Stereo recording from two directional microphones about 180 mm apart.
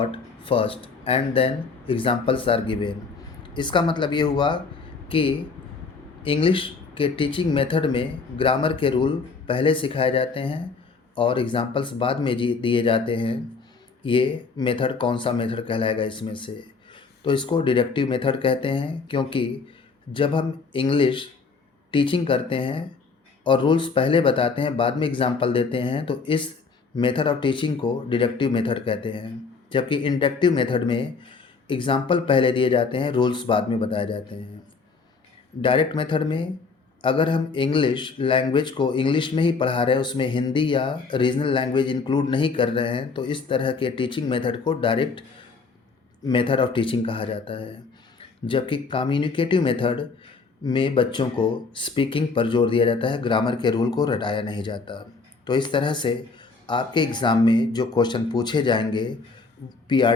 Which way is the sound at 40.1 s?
25° left (ahead or behind).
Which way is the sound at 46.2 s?
30° left (ahead or behind).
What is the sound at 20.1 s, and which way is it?
A man's voice, 30° left (ahead or behind).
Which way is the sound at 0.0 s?
30° left (ahead or behind).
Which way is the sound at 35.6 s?
25° left (ahead or behind).